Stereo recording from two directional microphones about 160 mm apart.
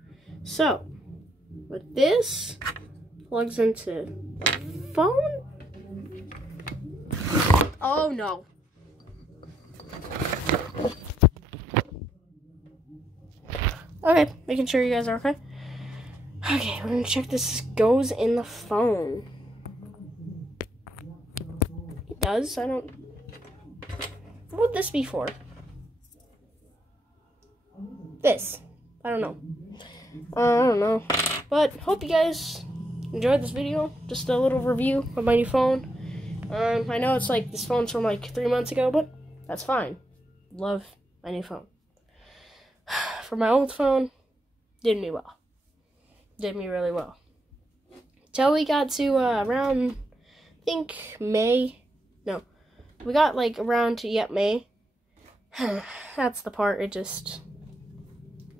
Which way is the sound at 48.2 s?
5° right (ahead or behind).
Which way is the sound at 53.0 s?
Centre (ahead or behind).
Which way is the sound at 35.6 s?
Centre (ahead or behind).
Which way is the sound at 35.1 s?
10° right (ahead or behind).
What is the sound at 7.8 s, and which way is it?
Speech, 10° left (ahead or behind).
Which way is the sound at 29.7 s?
25° left (ahead or behind).